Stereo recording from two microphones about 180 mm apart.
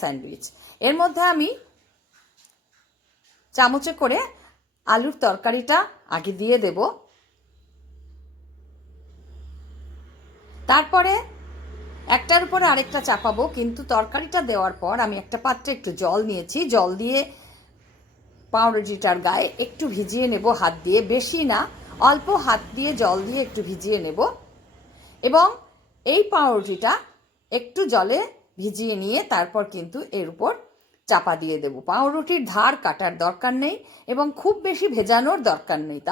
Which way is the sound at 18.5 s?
20° left (ahead or behind).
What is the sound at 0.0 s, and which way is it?
A woman's voice, 15° left (ahead or behind).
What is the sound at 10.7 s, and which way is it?
A woman's voice, 20° left (ahead or behind).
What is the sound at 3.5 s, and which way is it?
A woman's voice, 20° left (ahead or behind).